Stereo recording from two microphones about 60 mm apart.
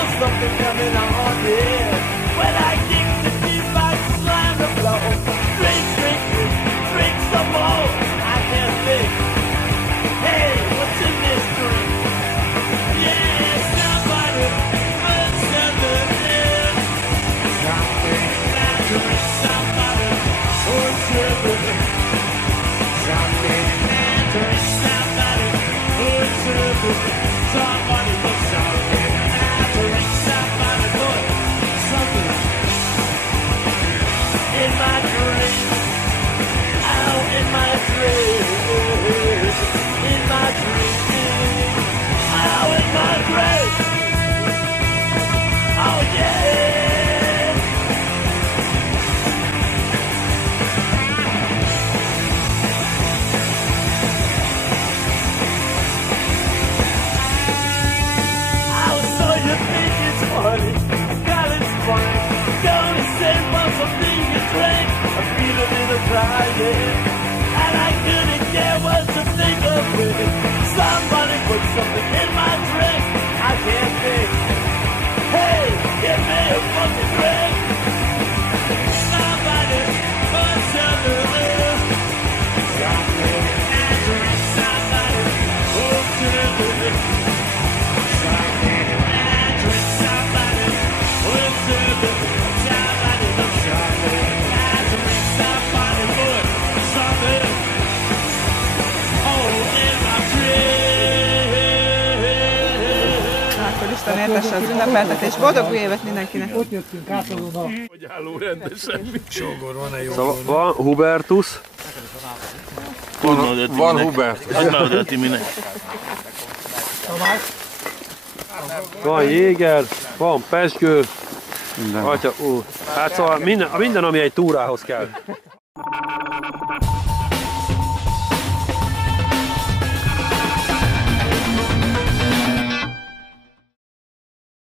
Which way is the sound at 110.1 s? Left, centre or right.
Centre.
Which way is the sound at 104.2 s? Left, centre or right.
Centre.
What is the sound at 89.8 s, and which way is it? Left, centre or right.
Music, left.